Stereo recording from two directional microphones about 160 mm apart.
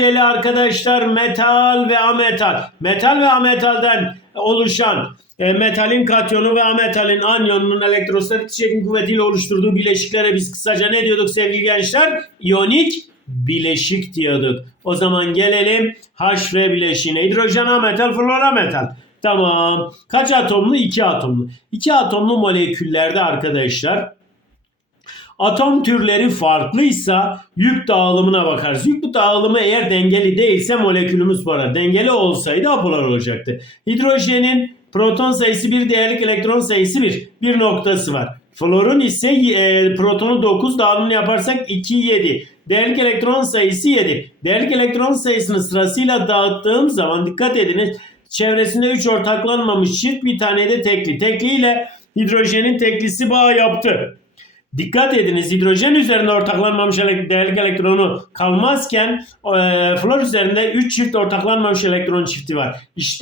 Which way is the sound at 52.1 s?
45° left (ahead or behind).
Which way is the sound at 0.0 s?
30° left (ahead or behind).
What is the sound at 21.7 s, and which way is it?
A man's voice, 30° left (ahead or behind).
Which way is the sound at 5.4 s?
40° left (ahead or behind).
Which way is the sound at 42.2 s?
35° left (ahead or behind).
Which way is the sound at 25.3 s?
30° left (ahead or behind).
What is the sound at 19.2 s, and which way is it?
A man's voice, 40° left (ahead or behind).